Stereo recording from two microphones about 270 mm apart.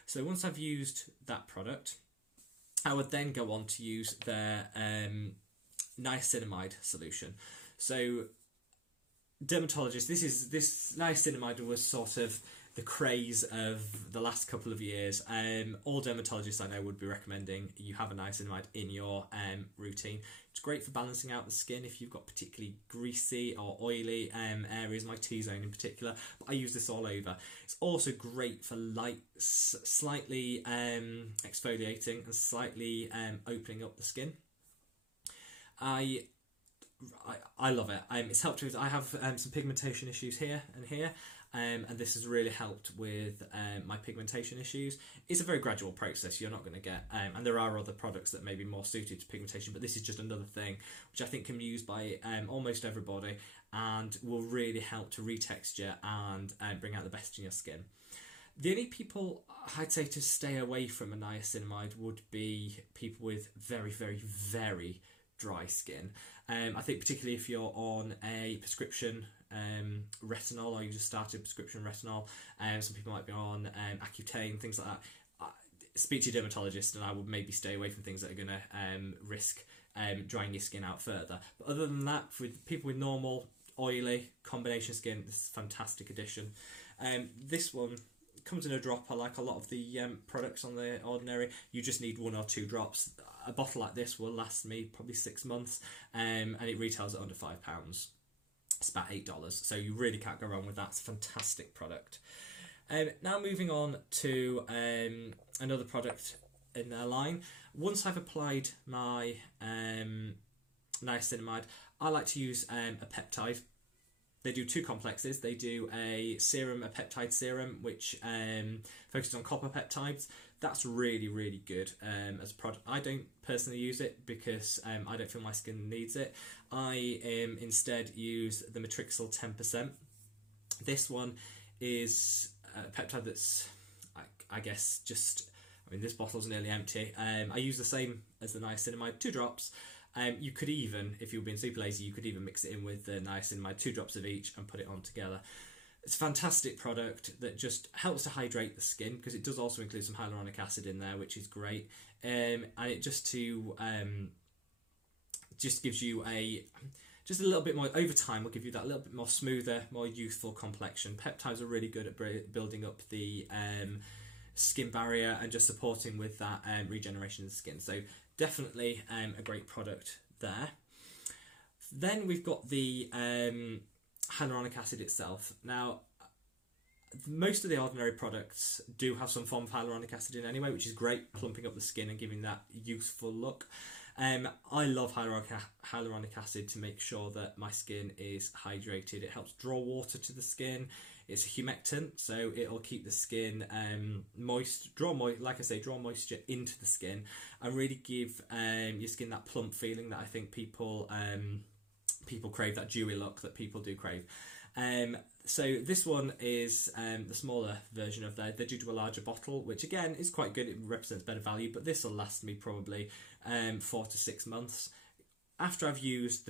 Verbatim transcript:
So once I've used that product, I would then go on to use their um, niacinamide solution. So dermatologists, this is this niacinamide was sort of the craze of the last couple of years. Um, all dermatologists I know would be recommending you have a niacinamide in your um, routine. It's great for balancing out the skin if you've got particularly greasy or oily um, areas, my T-zone in particular, but I use this all over. It's also great for light, s slightly um, exfoliating and slightly um, opening up the skin. I I, I love it. Um, it's helped with, I have um, some pigmentation issues here and here. Um, and this has really helped with um, my pigmentation issues. It's a very gradual process. You're not going to get, um, and there are other products that may be more suited to pigmentation, but this is just another thing which I think can be used by um, almost everybody and will really help to retexture and um, bring out the best in your skin. The only people I'd say to stay away from a niacinamide would be people with very, very, very dry skin. Um, I think particularly if you're on a prescription um, retinol, or you just started prescription retinol, and um, some people might be on um, Accutane, things like that. Uh, speak to your dermatologist, and I would maybe stay away from things that are going to um, risk um, drying your skin out further. But other than that, for people with normal, oily, combination skin, this is a fantastic addition. Um, this one comes in a dropper like a lot of the um, products on the Ordinary. You just need one or two drops. A bottle like this will last me probably six months, um, and it retails at under five pounds. It's about eight dollars, so you really can't go wrong with that. It's a fantastic product. Um, now moving on to um, another product in their line. Once I've applied my um, niacinamide, I like to use um, a peptide. They do two complexes. They do a serum, a peptide serum, which um, focuses on copper peptides. That's really, really good um, as a product. I don't personally use it because um, I don't feel my skin needs it. I um, instead use the Matrixyl ten percent. This one is a peptide that's, I, I guess, just, I mean, this bottle's nearly empty. Um, I use the same as the niacinamide, two drops. Um, you could even, if you were being super lazy, you could even mix it in with the niacinamide, two drops of each, and put it on together. It's a fantastic product that just helps to hydrate the skin, because it does also include some hyaluronic acid in there, which is great. Um, and it just to um, just gives you a just a little bit more, over time will give you that little bit more smoother, more youthful complexion. Peptides are really good at building up the um, skin barrier and just supporting with that um, regeneration of the skin. So definitely um, a great product there. Then we've got the um, hyaluronic acid itself. Now, most of the Ordinary products do have some form of hyaluronic acid in anyway, which is great, plumping up the skin and giving that youthful look. Um, I love hyaluronic acid to make sure that my skin is hydrated. It helps draw water to the skin. It's a humectant, so it'll keep the skin um, moist, draw mo like I say, draw moisture into the skin, and really give um, your skin that plump feeling that I think people um, people crave, that dewy look that people do crave. Um, so this one is um, the smaller version of that. They do do a larger bottle, which again is quite good. It represents better value, but this will last me probably um, four to six months. After I've used the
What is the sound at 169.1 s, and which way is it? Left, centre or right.
Speech, left.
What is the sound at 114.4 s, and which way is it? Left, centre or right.
Speech, centre.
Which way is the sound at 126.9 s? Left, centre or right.
Centre.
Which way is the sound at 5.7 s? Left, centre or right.
Centre.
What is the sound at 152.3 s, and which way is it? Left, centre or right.
Speech, centre.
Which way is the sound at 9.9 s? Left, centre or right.
Centre.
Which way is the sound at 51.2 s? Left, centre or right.
Centre.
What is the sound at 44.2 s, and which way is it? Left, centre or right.
Speech, centre.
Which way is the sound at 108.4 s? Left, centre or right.
Centre.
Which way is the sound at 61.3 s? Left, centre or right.
Centre.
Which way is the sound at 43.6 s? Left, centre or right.
Centre.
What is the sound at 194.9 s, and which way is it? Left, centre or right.
Speech, centre.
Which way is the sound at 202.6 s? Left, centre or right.
Centre.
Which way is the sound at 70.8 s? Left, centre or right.
Centre.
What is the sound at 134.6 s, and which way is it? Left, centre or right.
Speech, centre.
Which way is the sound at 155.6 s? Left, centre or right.
Centre.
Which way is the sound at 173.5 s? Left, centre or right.
Centre.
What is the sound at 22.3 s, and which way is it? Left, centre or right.
Speech, centre.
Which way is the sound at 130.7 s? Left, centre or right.
Centre.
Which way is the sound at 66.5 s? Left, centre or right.
Centre.